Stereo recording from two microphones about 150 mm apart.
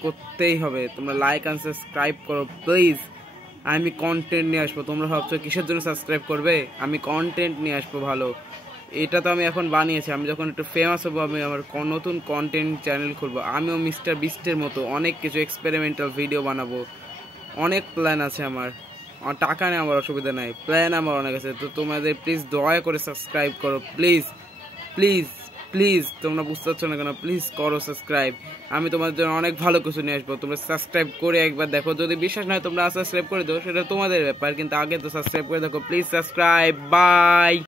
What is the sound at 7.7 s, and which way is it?
A man's voice, 10° right (ahead or behind).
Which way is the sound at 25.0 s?
90° right.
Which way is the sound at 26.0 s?
15° right (ahead or behind).